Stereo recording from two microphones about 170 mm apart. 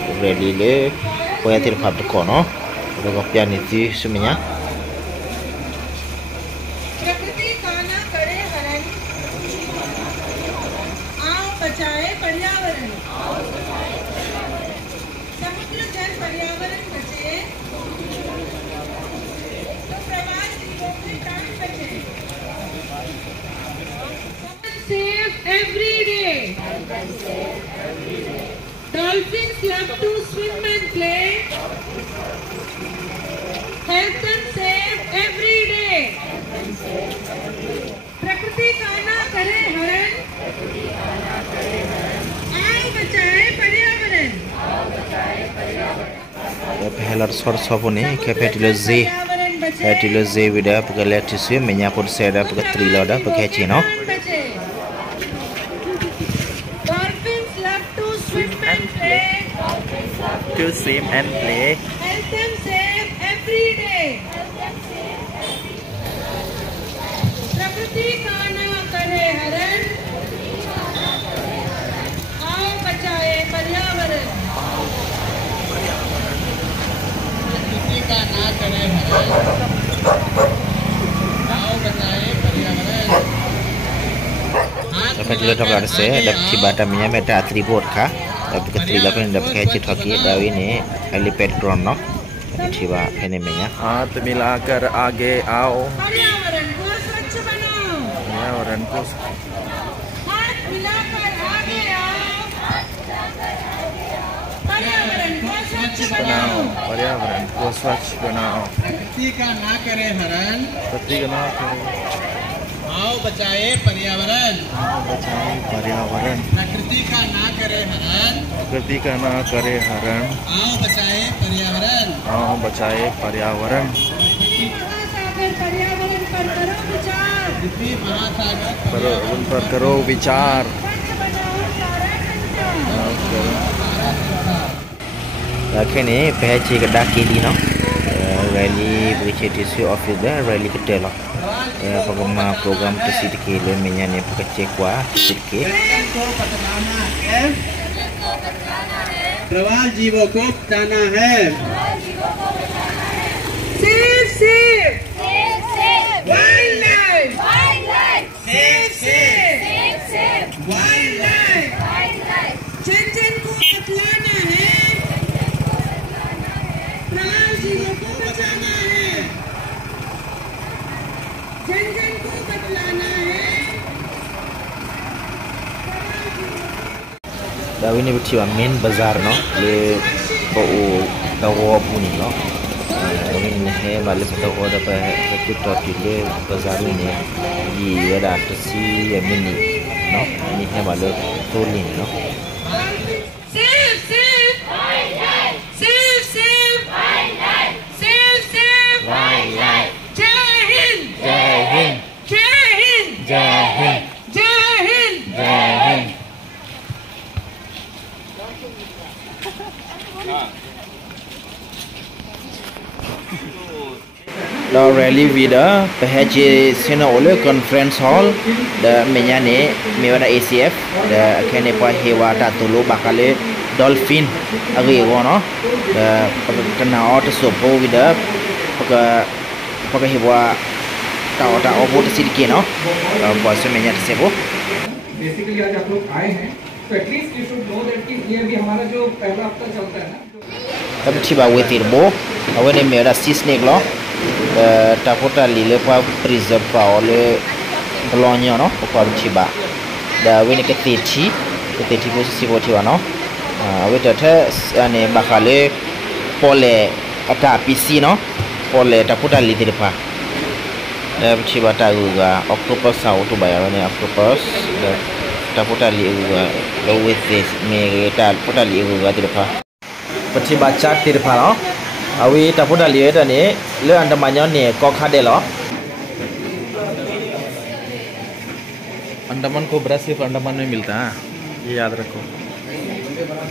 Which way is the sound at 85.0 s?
Centre (ahead or behind).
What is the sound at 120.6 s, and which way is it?
Speech, 40° left (ahead or behind).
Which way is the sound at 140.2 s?
Centre (ahead or behind).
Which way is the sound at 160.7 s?
40° right (ahead or behind).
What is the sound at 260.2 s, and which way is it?
Speech, centre (ahead or behind).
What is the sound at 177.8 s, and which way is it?
Speech, centre (ahead or behind).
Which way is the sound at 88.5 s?
10° left (ahead or behind).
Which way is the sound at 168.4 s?
35° right (ahead or behind).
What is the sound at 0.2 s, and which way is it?
Speech, centre (ahead or behind).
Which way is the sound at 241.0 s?
Centre (ahead or behind).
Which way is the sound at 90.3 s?
Centre (ahead or behind).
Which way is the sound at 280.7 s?
5° left (ahead or behind).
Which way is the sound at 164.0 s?
35° right (ahead or behind).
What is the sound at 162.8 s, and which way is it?
Vehicle, 35° right (ahead or behind).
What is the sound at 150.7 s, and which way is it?
Speech, 70° right (ahead or behind).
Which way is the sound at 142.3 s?
Centre (ahead or behind).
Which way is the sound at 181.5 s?
5° right (ahead or behind).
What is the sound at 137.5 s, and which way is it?
Lawn mower, 65° right (ahead or behind).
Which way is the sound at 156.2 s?
55° right (ahead or behind).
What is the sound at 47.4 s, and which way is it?
Speech, centre (ahead or behind).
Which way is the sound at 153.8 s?
65° right (ahead or behind).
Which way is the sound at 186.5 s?
Centre (ahead or behind).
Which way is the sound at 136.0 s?
Centre (ahead or behind).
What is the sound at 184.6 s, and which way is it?
Speech, centre (ahead or behind).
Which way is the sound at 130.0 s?
20° left (ahead or behind).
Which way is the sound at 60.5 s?
15° left (ahead or behind).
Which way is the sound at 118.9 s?
5° left (ahead or behind).